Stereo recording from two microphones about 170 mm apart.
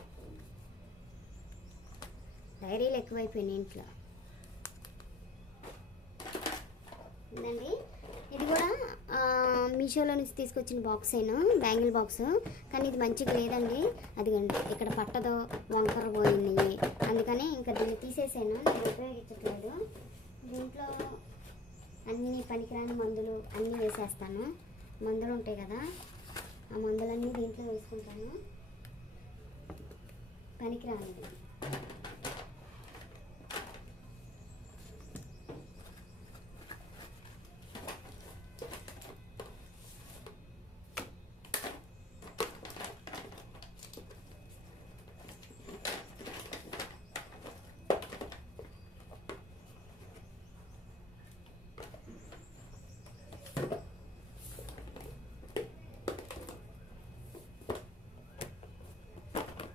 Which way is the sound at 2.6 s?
55° left (ahead or behind).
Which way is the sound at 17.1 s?
55° left (ahead or behind).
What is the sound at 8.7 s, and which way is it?
Speech, 55° left (ahead or behind).